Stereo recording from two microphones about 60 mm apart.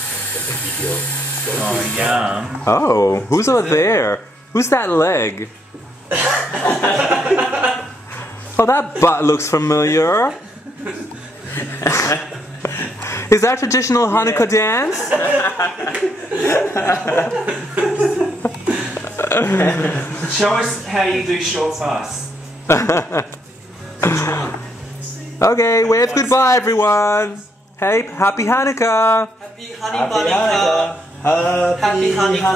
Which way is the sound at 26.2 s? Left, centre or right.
Left.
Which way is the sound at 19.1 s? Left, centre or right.
Left.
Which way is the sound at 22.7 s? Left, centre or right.
Left.